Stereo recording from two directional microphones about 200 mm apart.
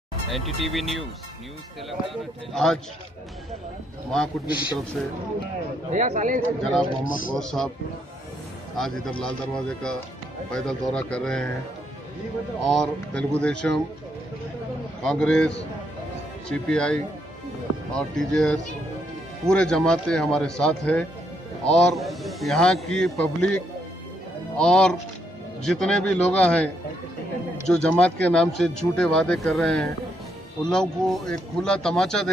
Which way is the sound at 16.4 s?
5° left (ahead or behind).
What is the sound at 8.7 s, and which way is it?
Speech, centre (ahead or behind).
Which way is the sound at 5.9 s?
35° right (ahead or behind).